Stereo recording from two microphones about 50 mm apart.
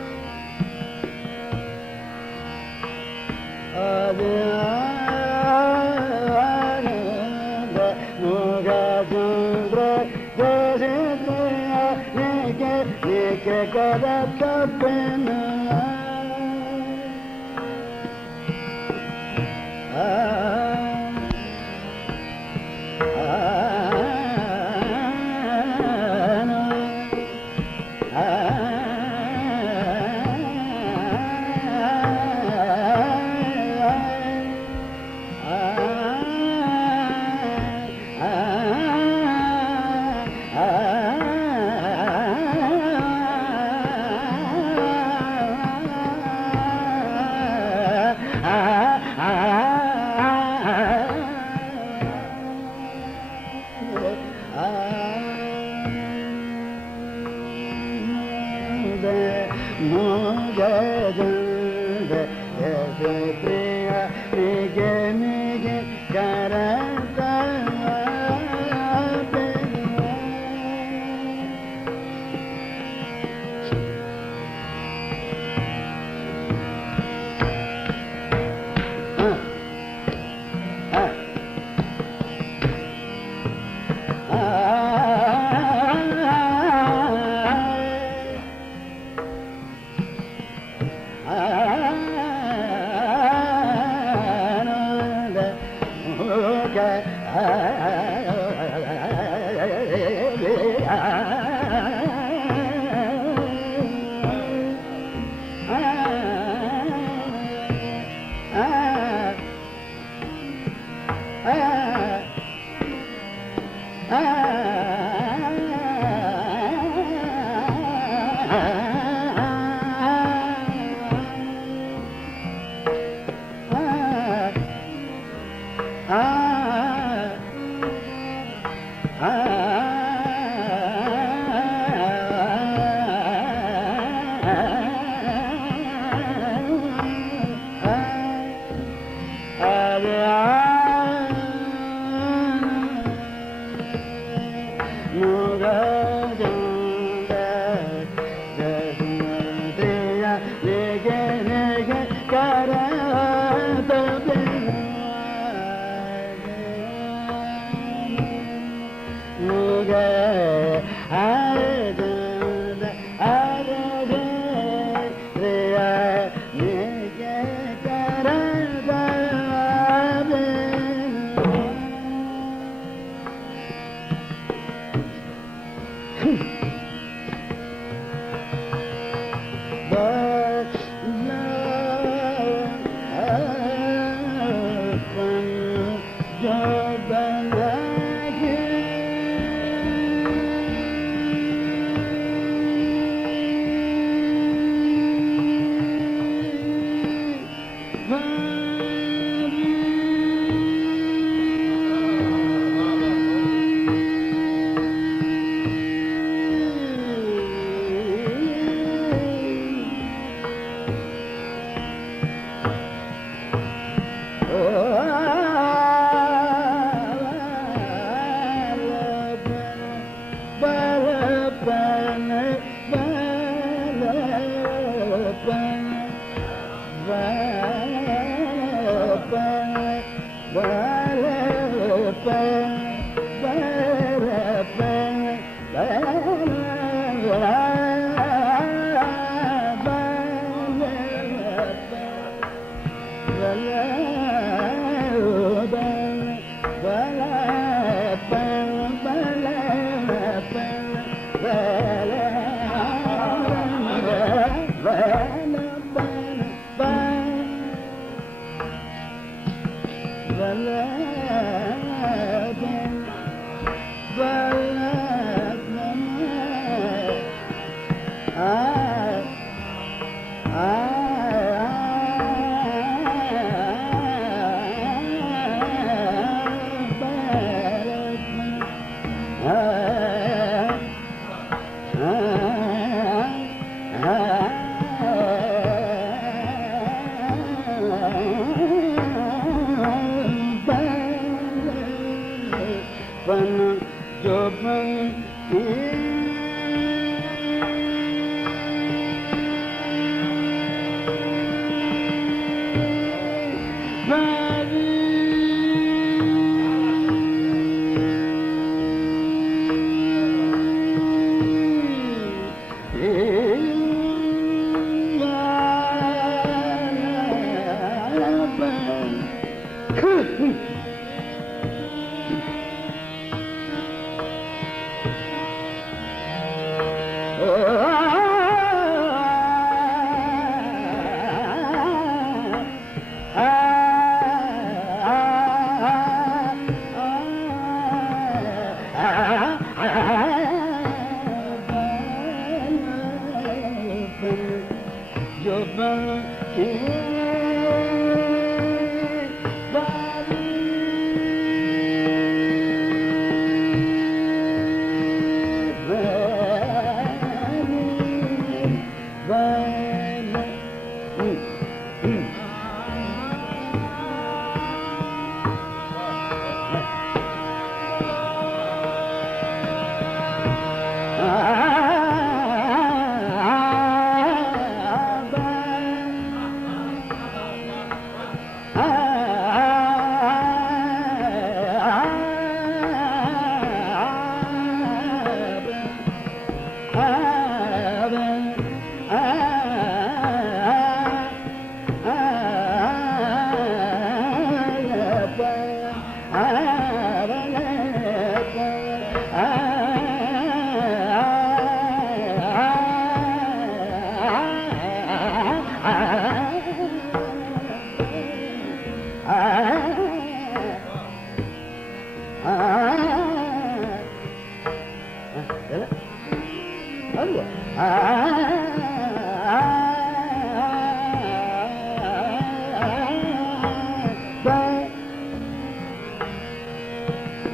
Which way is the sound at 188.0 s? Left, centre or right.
Left.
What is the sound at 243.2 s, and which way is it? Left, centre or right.
Carnatic music, left.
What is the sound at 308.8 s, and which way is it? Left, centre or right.
Music, left.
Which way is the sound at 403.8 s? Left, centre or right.
Left.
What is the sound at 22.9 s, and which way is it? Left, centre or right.
Music, left.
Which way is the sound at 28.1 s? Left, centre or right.
Centre.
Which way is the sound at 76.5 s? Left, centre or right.
Left.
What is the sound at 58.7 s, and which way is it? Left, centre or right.
Music, left.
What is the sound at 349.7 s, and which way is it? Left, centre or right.
Music, left.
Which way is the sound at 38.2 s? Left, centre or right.
Centre.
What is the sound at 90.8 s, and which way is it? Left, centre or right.
Music, centre.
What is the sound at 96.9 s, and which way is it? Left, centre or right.
Carnatic music, centre.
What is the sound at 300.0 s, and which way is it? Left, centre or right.
Music, left.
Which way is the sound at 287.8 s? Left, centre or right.
Left.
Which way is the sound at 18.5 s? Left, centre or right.
Left.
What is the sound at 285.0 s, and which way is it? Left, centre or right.
Carnatic music, left.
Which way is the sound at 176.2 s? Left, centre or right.
Centre.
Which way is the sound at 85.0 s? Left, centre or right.
Left.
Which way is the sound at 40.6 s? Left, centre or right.
Left.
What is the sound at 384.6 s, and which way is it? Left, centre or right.
Music, left.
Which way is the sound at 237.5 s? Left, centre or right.
Left.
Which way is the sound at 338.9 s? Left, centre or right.
Left.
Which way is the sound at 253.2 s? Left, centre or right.
Left.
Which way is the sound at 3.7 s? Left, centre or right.
Left.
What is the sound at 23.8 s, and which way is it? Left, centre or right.
Carnatic music, centre.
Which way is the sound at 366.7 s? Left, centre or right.
Left.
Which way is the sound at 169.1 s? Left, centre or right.
Centre.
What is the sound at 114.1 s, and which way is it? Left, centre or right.
Carnatic music, centre.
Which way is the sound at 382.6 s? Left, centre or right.
Left.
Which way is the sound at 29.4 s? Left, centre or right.
Left.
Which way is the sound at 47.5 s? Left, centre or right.
Left.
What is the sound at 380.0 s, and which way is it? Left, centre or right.
Music, left.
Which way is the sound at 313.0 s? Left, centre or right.
Left.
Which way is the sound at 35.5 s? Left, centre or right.
Left.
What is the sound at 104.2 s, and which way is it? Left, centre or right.
Music, left.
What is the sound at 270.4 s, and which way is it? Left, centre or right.
Carnatic music, left.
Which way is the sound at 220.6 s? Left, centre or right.
Left.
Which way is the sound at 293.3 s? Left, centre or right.
Left.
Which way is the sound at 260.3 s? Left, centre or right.
Left.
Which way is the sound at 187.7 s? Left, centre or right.
Centre.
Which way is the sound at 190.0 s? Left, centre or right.
Centre.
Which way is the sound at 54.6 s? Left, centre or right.
Left.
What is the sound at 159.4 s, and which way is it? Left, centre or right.
Carnatic music, left.